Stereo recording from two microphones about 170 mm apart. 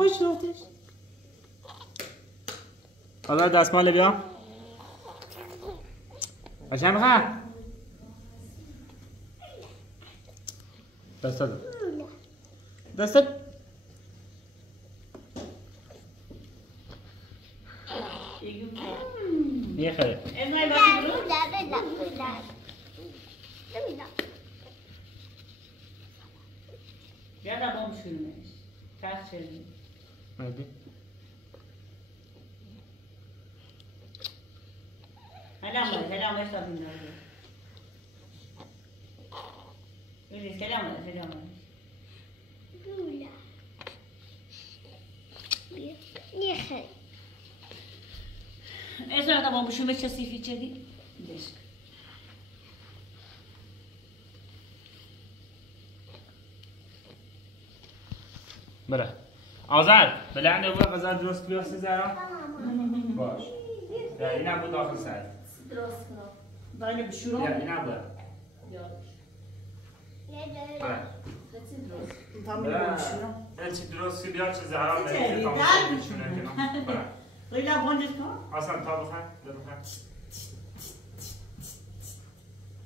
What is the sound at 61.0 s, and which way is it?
A man's voice, 20° left (ahead or behind).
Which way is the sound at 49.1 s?
25° left (ahead or behind).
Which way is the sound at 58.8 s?
25° left (ahead or behind).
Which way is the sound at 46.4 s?
45° left (ahead or behind).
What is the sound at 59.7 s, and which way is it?
A man's voice, 25° left (ahead or behind).